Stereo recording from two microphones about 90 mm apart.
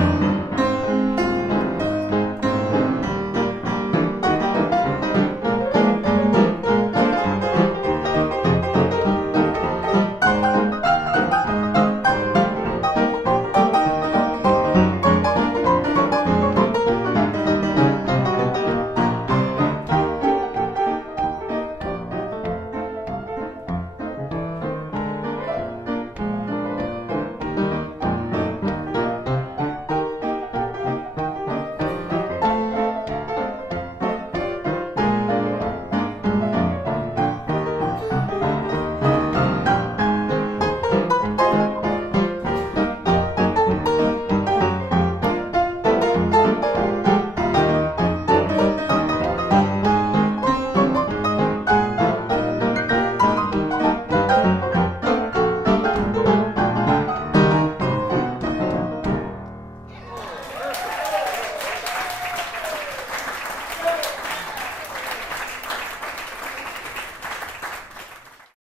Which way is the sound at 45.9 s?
40° left (ahead or behind).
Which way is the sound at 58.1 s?
40° left (ahead or behind).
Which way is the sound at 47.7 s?
35° left (ahead or behind).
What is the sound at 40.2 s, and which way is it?
Music, 40° left (ahead or behind).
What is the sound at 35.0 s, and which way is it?
Music, 30° right (ahead or behind).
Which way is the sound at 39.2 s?
30° right (ahead or behind).